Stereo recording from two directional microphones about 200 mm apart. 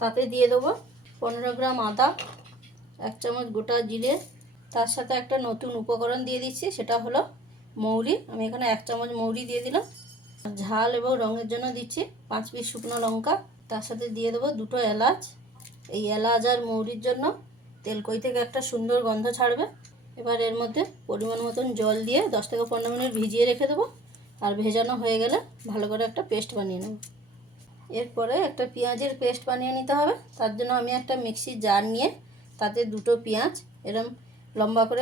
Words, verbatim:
তাতে দিয়ে দেবো পনেরো গ্রাম আদা, এক চামচ গোটা জিরে, তার সাথে একটা নতুন উপকরণ দিয়ে দিচ্ছি, সেটা হলো মৌরি। আমি এখানে এক চামচ মৌরি দিয়ে দিলাম। ঝাল এবং রঙের জন্য দিচ্ছি পাঁচ পিস শুকনো লঙ্কা, তার সাথে দিয়ে দেবো দুটো এলাচ। এই এলাচ আর মৌরির জন্য তেলকই থেকে একটা সুন্দর গন্ধ ছাড়বে। এবার এর মধ্যে পরিমাণ মতন জল দিয়ে দশ থেকে পনেরো মিনিট ভিজিয়ে রেখে দেবো, আর ভেজানো হয়ে গেলে ভালো করে একটা পেস্ট বানিয়ে নেব। এরপরে একটা পেঁয়াজের পেস্ট বানিয়ে নিতে হবে। তার জন্য আমি একটা মিক্সির জার নিয়ে তাতে দুটো পেঁয়াজ এরকম লম্বা করে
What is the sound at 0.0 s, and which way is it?
Speech, 10° right (ahead or behind).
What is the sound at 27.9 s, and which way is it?
Speech, 15° right (ahead or behind).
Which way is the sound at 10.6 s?
20° right (ahead or behind).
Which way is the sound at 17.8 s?
15° right (ahead or behind).